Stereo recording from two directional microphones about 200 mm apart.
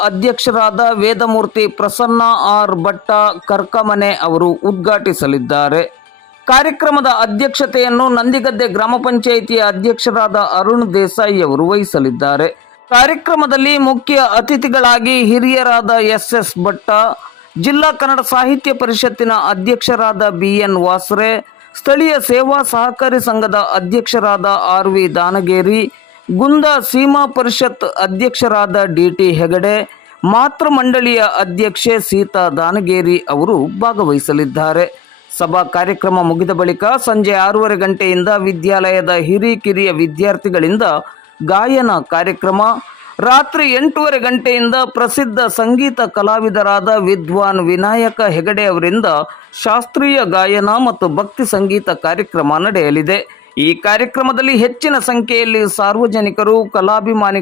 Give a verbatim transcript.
ಅಧ್ಯಕ್ಷರಾದ ವೇದಮೂರ್ತಿ ಪ್ರಸನ್ನ ಆರ್ ಭಟ್ಟ ಕರ್ಕಮನೆ ಅವರು ಉದ್ಘಾಟಿಸಲಿದ್ದಾರೆ. ಕಾರ್ಯಕ್ರಮದ ಅಧ್ಯಕ್ಷತೆಯನ್ನು ನಂದಿಗದ್ದೆ ಗ್ರಾಮ ಪಂಚಾಯಿತಿಯ ಅಧ್ಯಕ್ಷರಾದ ಅರುಣ್ ದೇಸಾಯಿ ಅವರು ವಹಿಸಲಿದ್ದಾರೆ. ಕಾರ್ಯಕ್ರಮದಲ್ಲಿ ಮುಖ್ಯ ಅತಿಥಿಗಳಾಗಿ ಹಿರಿಯರಾದ ಎಸ್ ಎಸ್ ಭಟ್ಟ, ಜಿಲ್ಲಾ ಕನ್ನಡ ಸಾಹಿತ್ಯ ಪರಿಷತ್ತಿನ ಅಧ್ಯಕ್ಷರಾದ ಬಿ ಎನ್ ವಾಸರೆ, ಸ್ಥಳೀಯ ಸೇವಾ ಸಹಕಾರಿ ಸಂಘದ ಅಧ್ಯಕ್ಷರಾದ ಆರ್ ವಿ ದಾನಗೇರಿ, ಗುಂದ ಸೀಮಾ ಪರಿಷತ್ ಅಧ್ಯಕ್ಷರಾದ ಡಿ ಟಿ ಹೆಗಡೆ, ಮಾತೃ ಮಂಡಳಿಯ ಅಧ್ಯಕ್ಷೆ ಸೀತಾ ದಾನಗೇರಿ ಅವರು ಭಾಗವಹಿಸಲಿದ್ದಾರೆ. ಸಭಾ ಕಾರ್ಯಕ್ರಮ ಮುಗಿದ ಬಳಿಕ ಸಂಜೆ ಆರೂವರೆ ಗಂಟೆಯಿಂದ ವಿದ್ಯಾಲಯದ ಹಿರಿಕಿರಿಯ ವಿದ್ಯಾರ್ಥಿಗಳಿಂದ ಗಾಯನ ಕಾರ್ಯಕ್ರಮ, ರಾತ್ರಿ ಎಂಟೂವರೆ ಗಂಟೆಯಿಂದ ಪ್ರಸಿದ್ಧ ಸಂಗೀತ ಕಲಾವಿದರಾದ ವಿದ್ವಾನ್ ವಿನಾಯಕ ಹೆಗಡೆ ಅವರಿಂದ ಶಾಸ್ತ್ರೀಯ ಗಾಯನ ಮತ್ತು ಭಕ್ತಿ ಸಂಗೀತ ಕಾರ್ಯಕ್ರಮ ನಡೆಯಲಿದೆ. ಈ ಕಾರ್ಯಕ್ರಮದಲ್ಲಿ ಹೆಚ್ಚಿನ ಸಂಖ್ಯೆಯಲ್ಲಿ ಸಾರ್ವಜನಿಕರು, ಕಲಾಭಿಮಾನಿಗಳು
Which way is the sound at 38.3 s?
20° left (ahead or behind).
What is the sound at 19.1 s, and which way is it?
Speech, 25° left (ahead or behind).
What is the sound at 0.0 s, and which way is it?
A man's voice, 30° left (ahead or behind).